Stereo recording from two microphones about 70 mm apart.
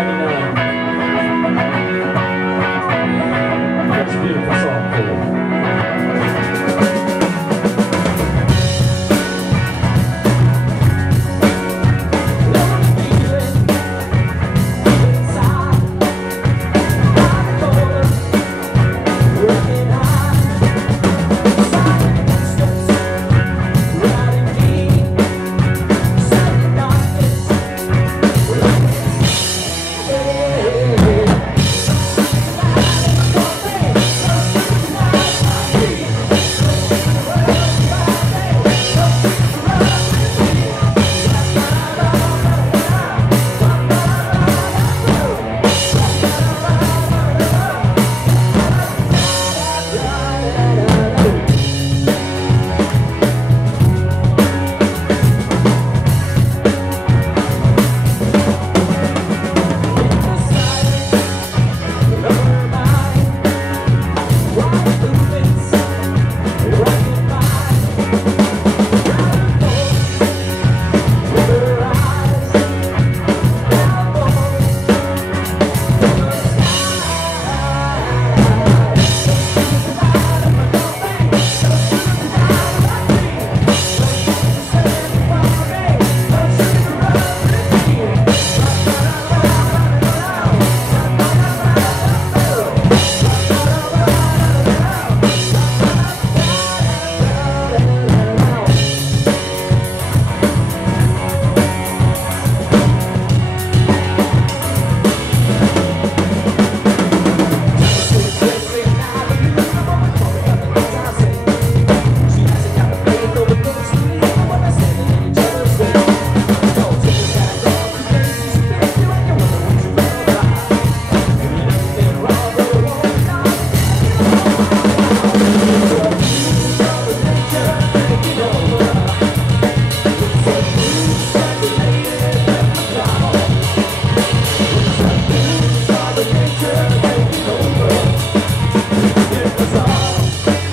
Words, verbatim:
That's a beautiful song for you.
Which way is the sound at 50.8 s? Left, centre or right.
Centre.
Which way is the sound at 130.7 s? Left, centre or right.
Right.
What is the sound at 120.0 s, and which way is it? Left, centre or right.
Music, centre.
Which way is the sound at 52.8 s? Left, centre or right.
Centre.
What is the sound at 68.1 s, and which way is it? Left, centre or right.
Drum, centre.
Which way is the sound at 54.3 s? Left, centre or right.
Centre.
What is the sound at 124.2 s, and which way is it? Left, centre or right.
Drum, centre.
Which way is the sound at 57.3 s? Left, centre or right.
Centre.